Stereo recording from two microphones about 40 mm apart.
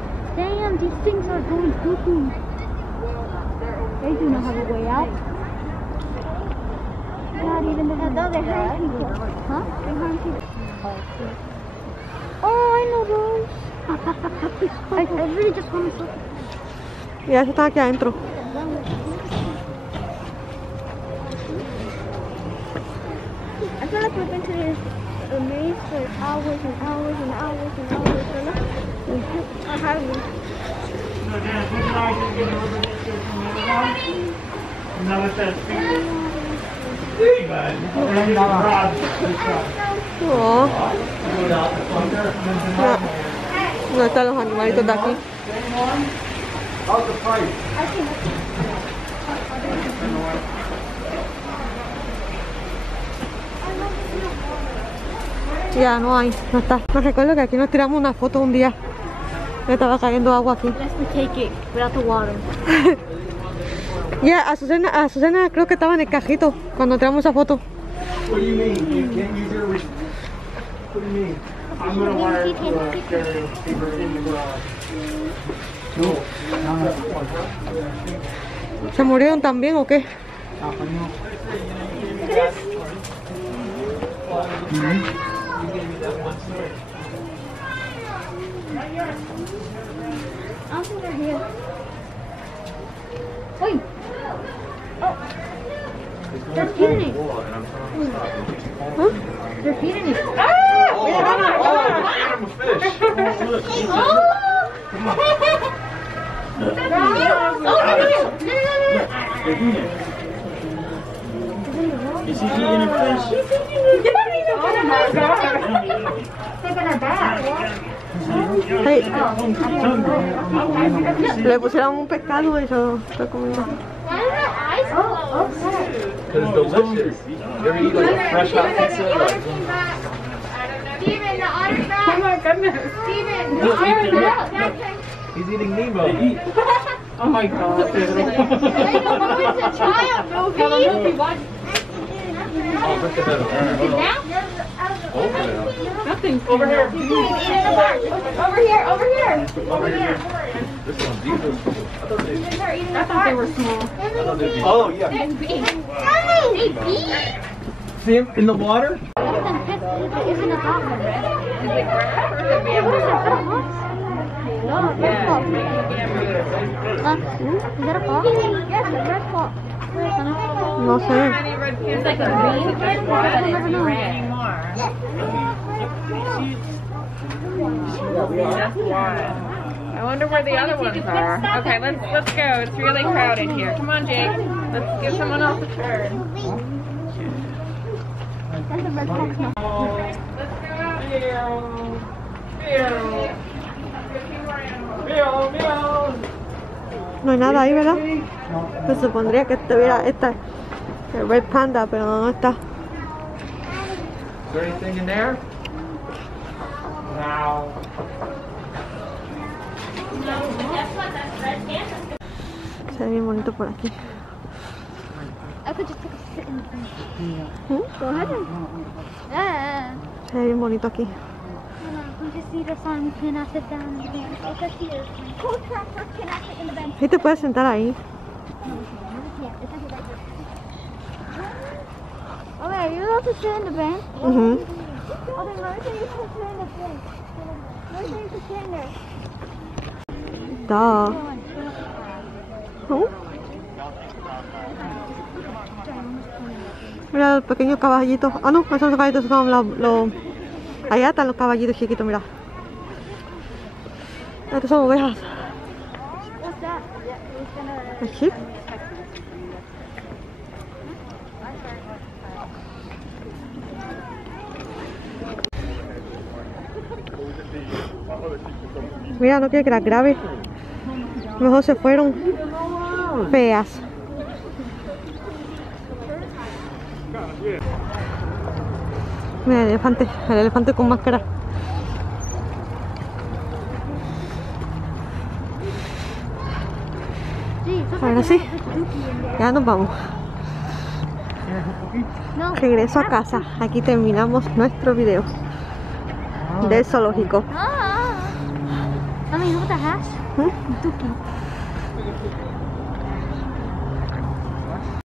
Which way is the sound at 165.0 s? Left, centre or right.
Left.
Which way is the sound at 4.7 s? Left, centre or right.
Right.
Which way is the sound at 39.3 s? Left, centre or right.
Centre.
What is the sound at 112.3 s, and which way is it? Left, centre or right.
A man's voice, centre.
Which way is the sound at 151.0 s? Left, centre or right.
Centre.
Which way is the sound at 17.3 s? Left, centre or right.
Centre.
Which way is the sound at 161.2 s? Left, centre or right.
Left.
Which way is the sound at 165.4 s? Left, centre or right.
Left.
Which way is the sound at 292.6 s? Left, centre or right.
Centre.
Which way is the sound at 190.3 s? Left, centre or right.
Right.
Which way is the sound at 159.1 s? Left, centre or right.
Centre.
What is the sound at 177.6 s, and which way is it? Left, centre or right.
A woman's voice, left.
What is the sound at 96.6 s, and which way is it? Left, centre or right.
Speech, right.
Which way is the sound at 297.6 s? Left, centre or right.
Left.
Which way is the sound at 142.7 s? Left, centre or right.
Centre.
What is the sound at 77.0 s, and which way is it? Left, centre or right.
Speech, centre.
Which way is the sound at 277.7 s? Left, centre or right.
Left.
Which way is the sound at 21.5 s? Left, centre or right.
Centre.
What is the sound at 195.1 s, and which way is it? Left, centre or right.
Speech, right.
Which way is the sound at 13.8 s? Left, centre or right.
Right.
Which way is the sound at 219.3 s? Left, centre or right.
Right.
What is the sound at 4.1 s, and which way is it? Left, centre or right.
Speech, right.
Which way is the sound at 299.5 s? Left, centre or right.
Centre.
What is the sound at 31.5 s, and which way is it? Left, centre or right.
Speech, centre.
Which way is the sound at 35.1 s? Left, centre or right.
Right.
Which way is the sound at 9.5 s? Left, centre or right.
Centre.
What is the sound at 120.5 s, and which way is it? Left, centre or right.
Speech, centre.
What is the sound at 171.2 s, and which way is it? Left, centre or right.
Speech, left.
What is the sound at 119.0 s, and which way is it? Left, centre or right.
Speech, centre.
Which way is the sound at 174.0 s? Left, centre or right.
Left.